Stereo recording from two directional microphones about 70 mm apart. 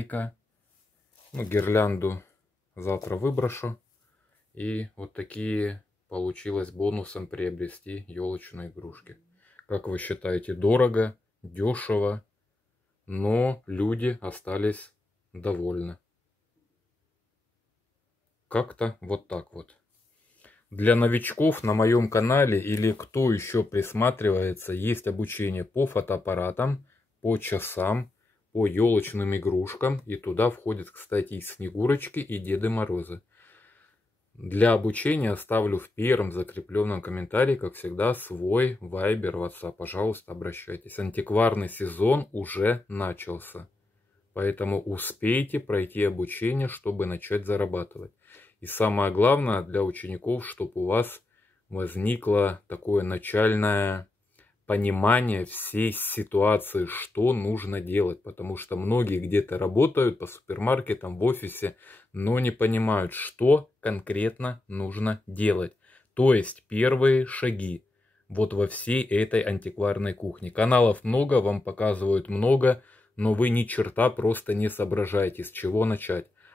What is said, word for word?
Ну, гирлянду завтра выброшу. И вот такие получилось бонусом приобрести елочные игрушки. Как вы считаете, дорого, дешево, но люди остались довольны. Как-то вот так вот. Для новичков на моем канале или кто еще присматривается, есть обучение по фотоаппаратам, по часам, по елочным игрушкам. И туда входят, кстати, и Снегурочки, и Деды Морозы. Для обучения оставлю в первом закрепленном комментарии, как всегда, свой Viber, WhatsApp. Пожалуйста, обращайтесь. Антикварный сезон уже начался. Поэтому успейте пройти обучение, чтобы начать зарабатывать. И самое главное для учеников, чтобы у вас возникло такое начальное понимание всей ситуации, что нужно делать. Потому что многие где-то работают по супермаркетам, в офисе, но не понимают, что конкретно нужно делать. То есть первые шаги вот во всей этой антикварной кухне. Каналов много, вам показывают много, но вы ни черта просто не соображаете, с чего начать.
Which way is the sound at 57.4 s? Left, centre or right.
Left.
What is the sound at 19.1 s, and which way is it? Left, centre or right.
Speech, centre.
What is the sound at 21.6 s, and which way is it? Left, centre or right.
Speech, left.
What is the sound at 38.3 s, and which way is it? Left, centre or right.
Speech, left.